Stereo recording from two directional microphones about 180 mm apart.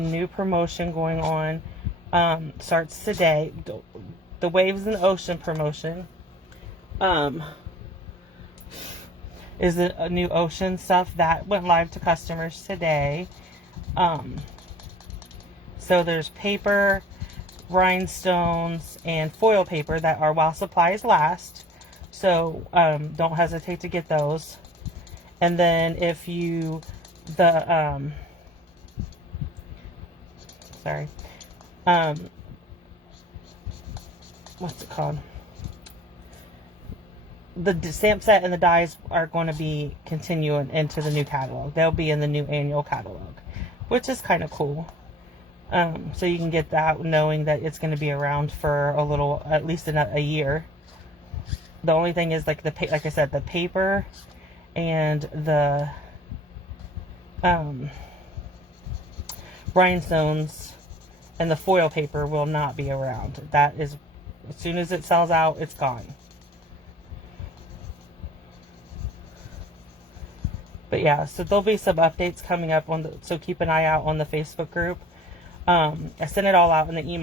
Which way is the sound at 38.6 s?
40° right (ahead or behind).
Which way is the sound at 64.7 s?
35° right (ahead or behind).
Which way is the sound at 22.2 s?
35° right (ahead or behind).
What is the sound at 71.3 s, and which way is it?
Speech, 40° right (ahead or behind).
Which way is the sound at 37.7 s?
35° right (ahead or behind).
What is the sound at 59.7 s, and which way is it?
Speech, 35° right (ahead or behind).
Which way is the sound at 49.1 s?
35° right (ahead or behind).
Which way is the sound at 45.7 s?
40° right (ahead or behind).